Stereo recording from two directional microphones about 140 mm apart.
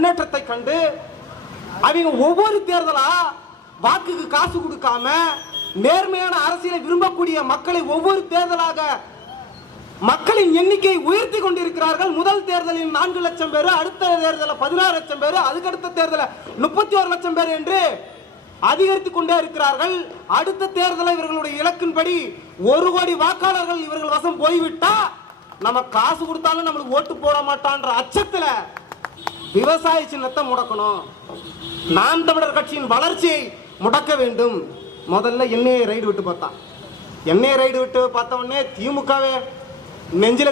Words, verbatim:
முன்னேற்றத்தை கண்டு அவங்க ஒவ்வொரு தேர்தலா வாக்குக்கு காசு கொடுக்காம நேர்மையான அரசியலை விரும்பக்கூடிய மக்களை ஒவ்வொரு தேர்தலாக மக்களின் எண்ணிக்கை உயர்த்தி கொண்டிருக்கிறார்கள். முதல் தேர்தலில் நான்கு லட்சம் பேர், அடுத்த தேர்தலில் பதினாறு லட்சம் பேர், அதுக்கடுத்த தேர்தலில் முப்பத்தி ஒரு லட்சம் பேர் என்று அதிகரித்துக் கொண்டே இருக்கிறார்கள். அடுத்த தேர்தலில் இவர்களுடைய இலக்கின்படி ஒரு கோடி வாக்காளர்கள் இவர்கள் வசம் போய்விட்டா நம்ம காசு கொடுத்தாலும் நம்மளுக்கு ஓட்டு போட மாட்டான்ற அச்சத்துல விவசாய சின்னத்தை முடக்கணும், நாம் தமிழர் கட்சியின் வளர்ச்சியை முடக்க வேண்டும். முதல்ல எண்ணெயை ரைடு விட்டு பார்த்தா எண்ணெய் ரைடு விட்டு பார்த்த உடனே திமுகவே நெஞ்சில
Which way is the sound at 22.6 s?
20° left (ahead or behind).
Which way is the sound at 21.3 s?
20° left (ahead or behind).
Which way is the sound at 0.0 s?
20° left (ahead or behind).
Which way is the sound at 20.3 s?
20° left (ahead or behind).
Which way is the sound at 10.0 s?
20° left (ahead or behind).